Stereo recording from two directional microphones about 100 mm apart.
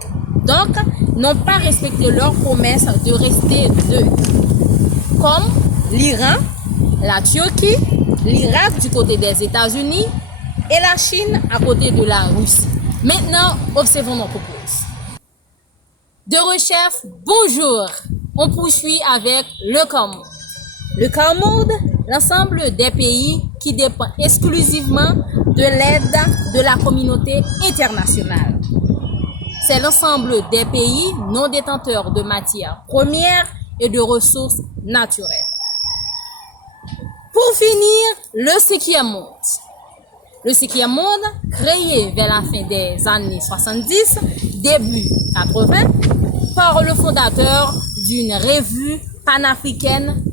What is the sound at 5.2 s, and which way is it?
Speech, 35° left (ahead or behind).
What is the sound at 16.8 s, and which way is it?
A woman's voice, 45° left (ahead or behind).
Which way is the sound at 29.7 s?
35° left (ahead or behind).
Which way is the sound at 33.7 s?
40° left (ahead or behind).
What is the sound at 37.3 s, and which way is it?
Speech, 35° left (ahead or behind).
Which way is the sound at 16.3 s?
45° left (ahead or behind).